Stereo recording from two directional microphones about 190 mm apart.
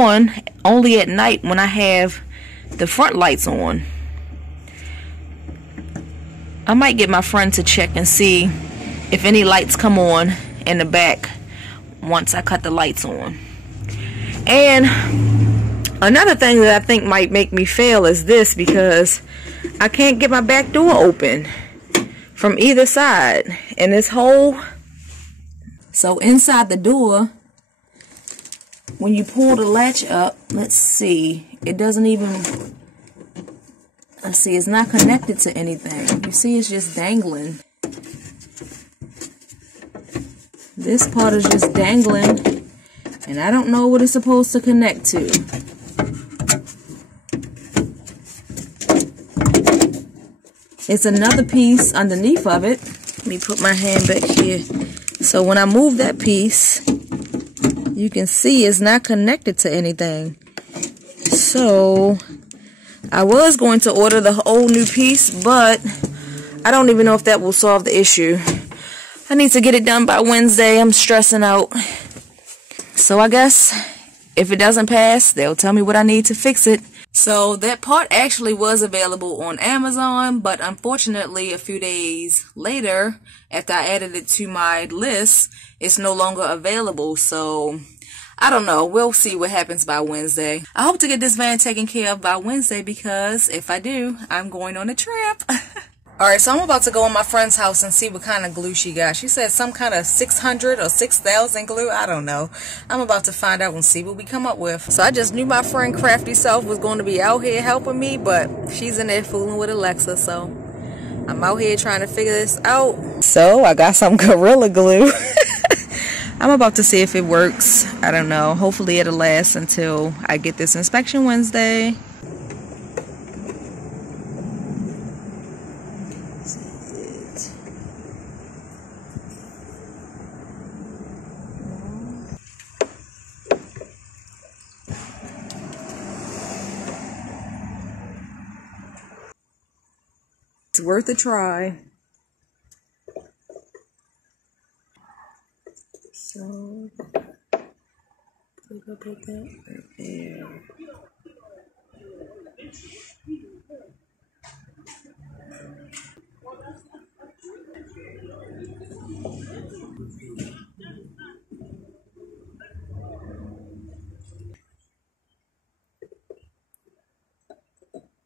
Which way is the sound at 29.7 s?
25° right (ahead or behind).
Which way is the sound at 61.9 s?
10° right (ahead or behind).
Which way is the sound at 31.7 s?
50° right (ahead or behind).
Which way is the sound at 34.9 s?
30° right (ahead or behind).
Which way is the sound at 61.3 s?
15° left (ahead or behind).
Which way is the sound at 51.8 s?
Centre (ahead or behind).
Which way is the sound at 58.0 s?
15° left (ahead or behind).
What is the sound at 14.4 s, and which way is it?
Speech, 10° left (ahead or behind).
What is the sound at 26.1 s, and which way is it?
A woman's voice, 30° right (ahead or behind).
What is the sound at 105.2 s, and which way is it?
Speech, 5° right (ahead or behind).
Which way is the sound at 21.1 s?
15° left (ahead or behind).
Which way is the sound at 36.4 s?
50° right (ahead or behind).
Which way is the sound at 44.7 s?
Centre (ahead or behind).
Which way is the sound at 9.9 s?
5° left (ahead or behind).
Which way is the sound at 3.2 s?
5° right (ahead or behind).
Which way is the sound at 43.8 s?
25° right (ahead or behind).